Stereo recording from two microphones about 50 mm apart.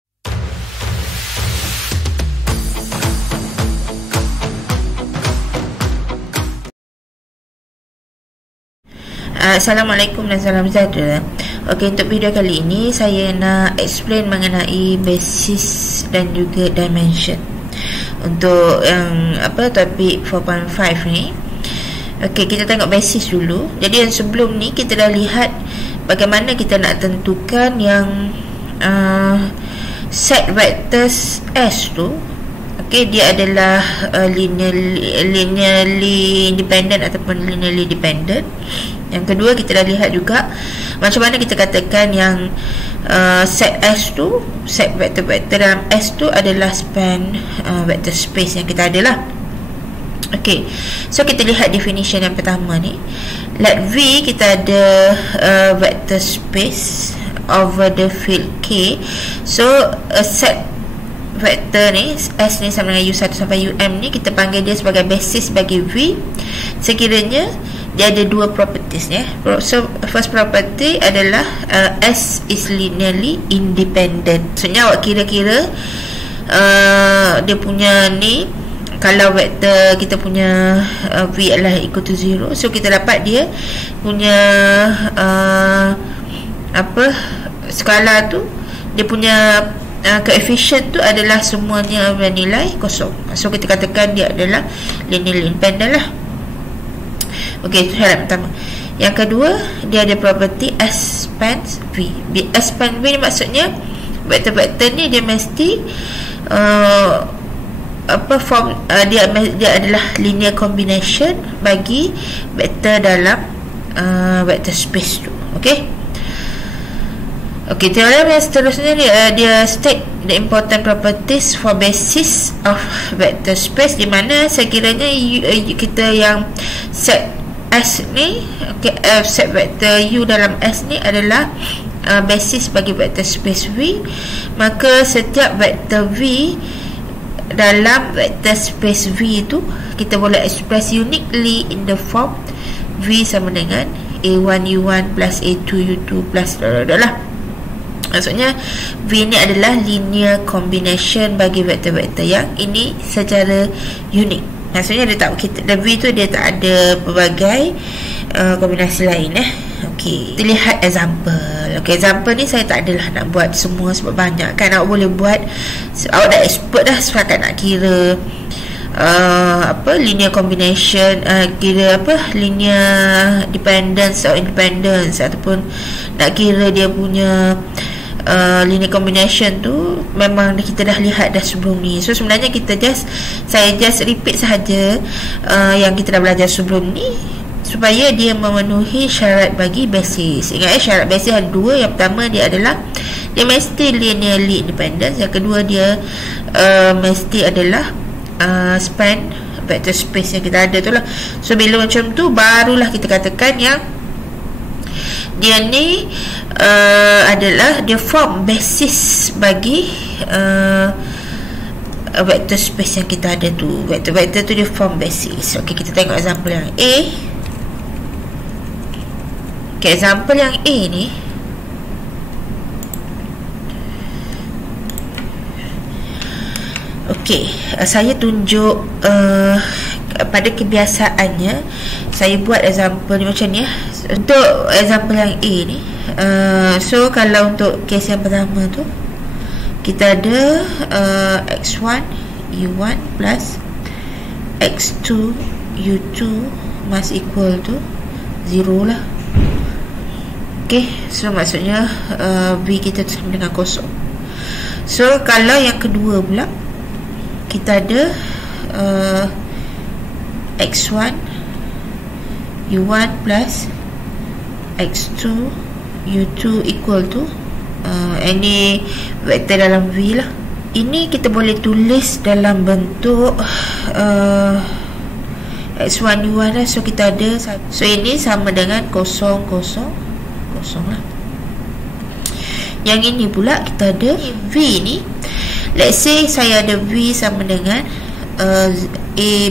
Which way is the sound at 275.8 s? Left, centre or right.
Centre.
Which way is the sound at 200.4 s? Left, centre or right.
Centre.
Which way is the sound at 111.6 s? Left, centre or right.
Centre.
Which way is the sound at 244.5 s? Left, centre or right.
Centre.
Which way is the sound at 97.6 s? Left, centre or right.
Centre.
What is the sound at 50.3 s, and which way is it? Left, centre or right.
Speech, centre.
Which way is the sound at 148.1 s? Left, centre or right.
Centre.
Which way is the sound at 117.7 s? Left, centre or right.
Centre.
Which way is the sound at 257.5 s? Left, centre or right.
Centre.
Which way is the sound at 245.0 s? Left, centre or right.
Centre.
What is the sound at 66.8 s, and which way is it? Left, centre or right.
A man's voice, centre.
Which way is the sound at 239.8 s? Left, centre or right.
Centre.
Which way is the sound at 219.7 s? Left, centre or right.
Centre.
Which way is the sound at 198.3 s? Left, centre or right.
Centre.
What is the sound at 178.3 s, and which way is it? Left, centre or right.
A man's voice, centre.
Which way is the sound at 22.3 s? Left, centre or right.
Centre.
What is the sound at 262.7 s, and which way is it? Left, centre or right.
A woman's voice, centre.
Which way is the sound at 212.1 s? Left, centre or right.
Centre.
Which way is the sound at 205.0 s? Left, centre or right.
Centre.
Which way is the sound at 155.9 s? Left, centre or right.
Centre.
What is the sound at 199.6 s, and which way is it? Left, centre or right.
A man's voice, centre.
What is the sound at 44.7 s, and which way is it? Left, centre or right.
Speech, centre.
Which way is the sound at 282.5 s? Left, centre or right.
Centre.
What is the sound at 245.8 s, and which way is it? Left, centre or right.
A woman's voice, centre.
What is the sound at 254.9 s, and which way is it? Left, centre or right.
A woman's voice, centre.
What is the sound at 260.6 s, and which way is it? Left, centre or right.
A woman's voice, centre.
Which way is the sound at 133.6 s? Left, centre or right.
Centre.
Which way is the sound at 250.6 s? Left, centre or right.
Centre.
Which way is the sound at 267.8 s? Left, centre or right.
Centre.